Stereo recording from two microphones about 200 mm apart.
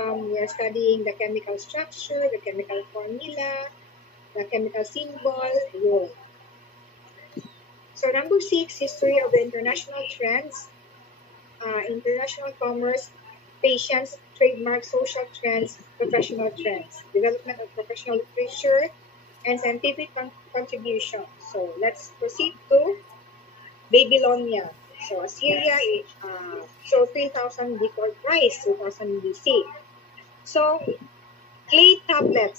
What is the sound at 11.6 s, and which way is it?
A woman's voice, 35° left (ahead or behind).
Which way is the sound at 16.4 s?
30° left (ahead or behind).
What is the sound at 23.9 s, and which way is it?
A child's voice, 30° left (ahead or behind).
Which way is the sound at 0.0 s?
35° left (ahead or behind).